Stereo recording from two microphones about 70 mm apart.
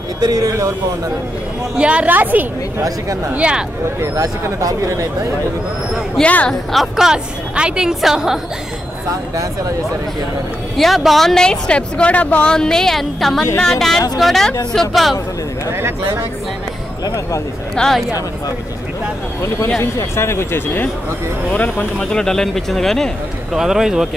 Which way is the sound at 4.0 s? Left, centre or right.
Right.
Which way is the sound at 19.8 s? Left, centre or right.
Left.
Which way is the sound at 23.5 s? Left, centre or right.
Centre.